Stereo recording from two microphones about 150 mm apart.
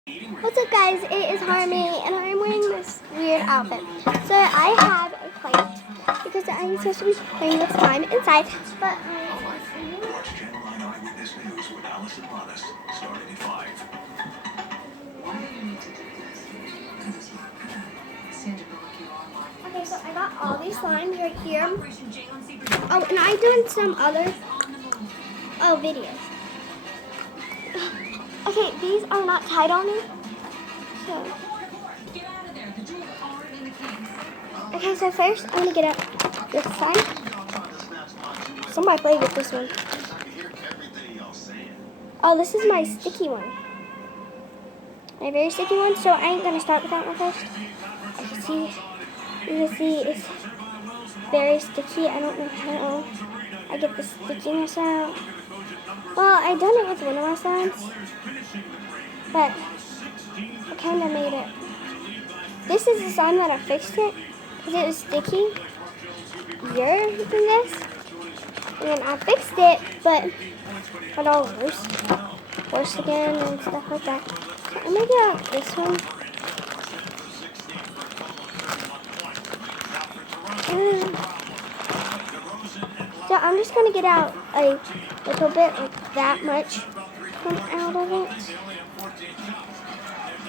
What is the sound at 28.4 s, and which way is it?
Speech, 20° right (ahead or behind).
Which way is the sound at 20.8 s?
45° right (ahead or behind).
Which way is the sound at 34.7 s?
5° right (ahead or behind).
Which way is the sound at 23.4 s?
50° right (ahead or behind).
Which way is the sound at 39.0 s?
35° right (ahead or behind).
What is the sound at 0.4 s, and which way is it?
A child's voice, 25° right (ahead or behind).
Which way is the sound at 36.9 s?
10° right (ahead or behind).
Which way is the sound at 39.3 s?
10° right (ahead or behind).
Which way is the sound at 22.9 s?
55° right (ahead or behind).